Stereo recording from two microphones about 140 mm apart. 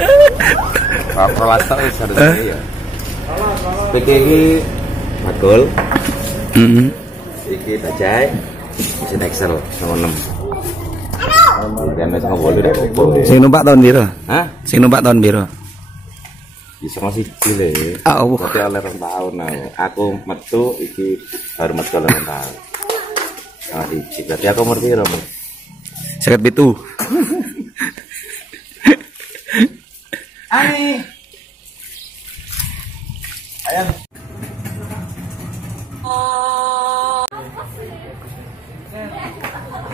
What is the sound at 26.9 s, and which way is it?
Laughter, 15° left (ahead or behind).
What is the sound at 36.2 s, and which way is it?
Music, 55° right (ahead or behind).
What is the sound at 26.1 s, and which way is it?
Speech, 15° left (ahead or behind).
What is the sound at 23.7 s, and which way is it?
Speech, 15° left (ahead or behind).